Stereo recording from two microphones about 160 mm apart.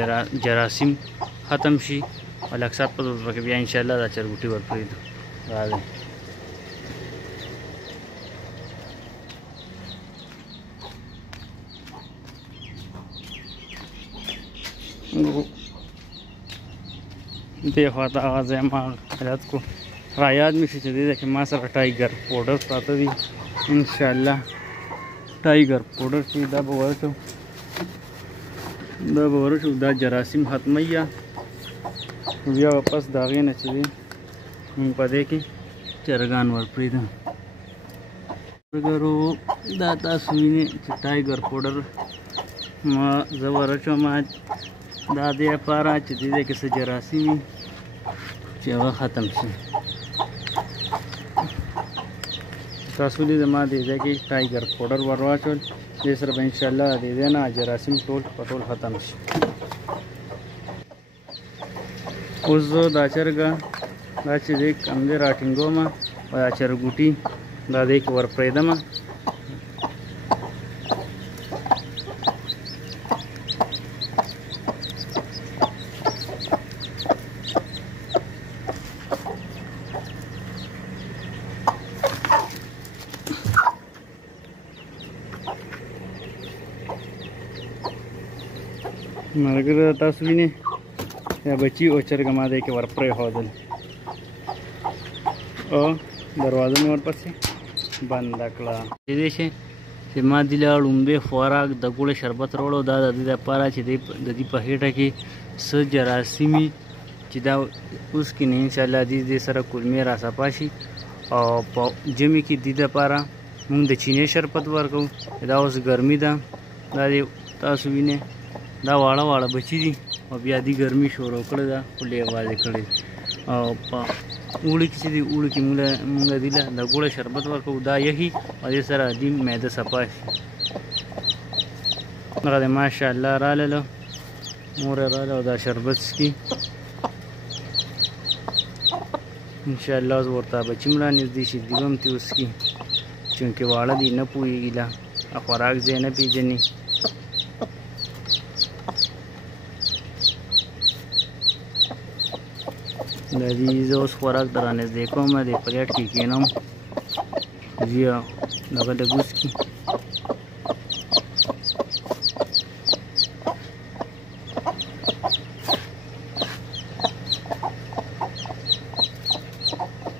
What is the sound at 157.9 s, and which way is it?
Speech, 10° right (ahead or behind).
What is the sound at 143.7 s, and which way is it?
Speech, 20° right (ahead or behind).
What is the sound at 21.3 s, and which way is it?
Speech, 15° right (ahead or behind).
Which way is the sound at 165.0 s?
15° right (ahead or behind).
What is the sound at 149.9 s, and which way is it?
Chicken, 90° right.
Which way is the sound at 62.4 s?
25° left (ahead or behind).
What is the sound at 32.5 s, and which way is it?
Speech, 20° left (ahead or behind).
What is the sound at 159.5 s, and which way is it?
Chicken, 15° right (ahead or behind).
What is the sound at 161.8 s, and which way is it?
Chicken, 5° right (ahead or behind).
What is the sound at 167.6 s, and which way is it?
Chicken, 20° right (ahead or behind).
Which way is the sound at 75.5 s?
50° left (ahead or behind).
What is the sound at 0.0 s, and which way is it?
Speech, centre (ahead or behind).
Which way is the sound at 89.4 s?
10° left (ahead or behind).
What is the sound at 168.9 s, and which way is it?
Chicken, 15° left (ahead or behind).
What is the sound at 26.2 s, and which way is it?
Speech, 20° right (ahead or behind).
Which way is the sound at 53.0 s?
20° left (ahead or behind).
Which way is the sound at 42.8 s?
15° left (ahead or behind).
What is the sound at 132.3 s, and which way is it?
Speech, 5° right (ahead or behind).